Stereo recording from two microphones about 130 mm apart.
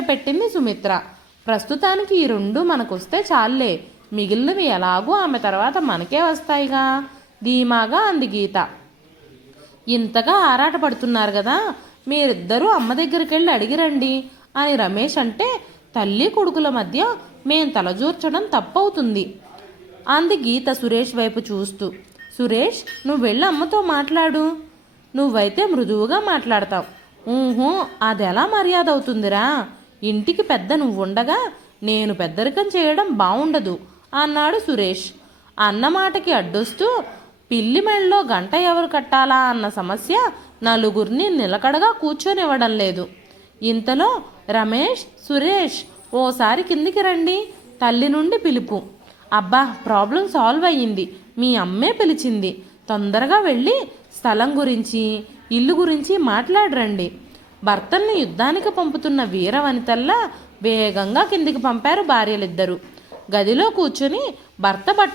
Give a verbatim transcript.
పెట్టింది సుమిత్ర. ప్రస్తుతానికి ఈ రెండు మనకొస్తే చాలే, మిగిలినవి ఎలాగూ ఆమె తర్వాత మనకే వస్తాయిగా ధీమాగా అంది గీత. ఇంతగా ఆరాటపడుతున్నారు కదా, మీరిద్దరూ అమ్మ దగ్గరికి వెళ్ళి అడిగిరండి అని రమేష్ అంటే తల్లి కొడుకుల మధ్య మేం తలజూర్చడం తప్పవుతుంది అంది గీత సురేష్ వైపు చూస్తూ. సురేష్, నువ్వు వెళ్ళి అమ్మతో మాట్లాడు, నువ్వైతే మృదువుగా మాట్లాడతావు. ఊహూ, అది ఎలా మర్యాద అవుతుందిరా, ఇంటికి పెద్ద నువ్వుండగా నేను పెద్దరికం చేయడం బాగుండదు అన్నాడు సురేష్. అన్నమాటకి అడ్డొస్తూ పిల్లి మెళ్ళలో గంట ఎవరు కట్టాలా అన్న సమస్య నలుగురిని నిలకడగా కూర్చొనివ్వడం లేదు. ఇంతలో రమేష్, సురేష్ ఓసారి కిందికి రండి తల్లి నుండి పిలుపు. అబ్బా, ప్రాబ్లం సాల్వ్ అయ్యింది, మీ అమ్మే పిలిచింది, తొందరగా వెళ్ళి స్థలం గురించి ఇల్లు గురించి మాట్లాడరండి. భర్తల్ని యుద్ధానికి పంపుతున్న వీరవనితల్లా వేగంగా కిందికి పంపారు భార్యలిద్దరూ. గదిలో కూర్చొని భర్త బట్ట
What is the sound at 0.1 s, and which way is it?
A woman's voice, 25° right (ahead or behind).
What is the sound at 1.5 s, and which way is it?
A woman's voice, 20° right (ahead or behind).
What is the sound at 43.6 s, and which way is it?
A woman's voice, 15° right (ahead or behind).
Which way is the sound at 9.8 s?
25° right (ahead or behind).